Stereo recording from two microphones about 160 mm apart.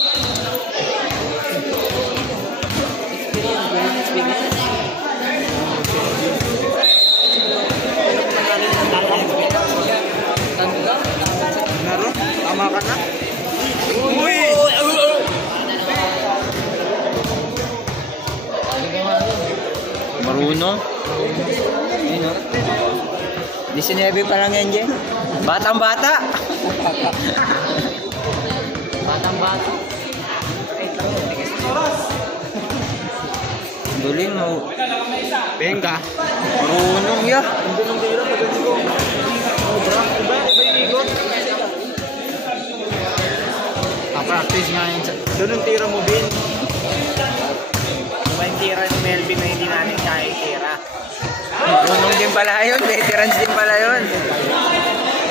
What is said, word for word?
Tama ka na? Uy! Marunong? nineteen pa lang yan, Jen. Batang-bata! Batang-bata. Duling mo. Benga. Marunong ya. Hindi nang bira pag ganito ko. Obra. Iba, iba yung ikot. Practice nga yun. Doon ang tira mo, Bin. Diba yung tira ni Melvin na hindi natin kaya tira? Unong din pala yun. Veterans din pala yun.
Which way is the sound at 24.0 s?
30° left (ahead or behind).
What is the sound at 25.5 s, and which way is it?
A man's voice, 20° left (ahead or behind).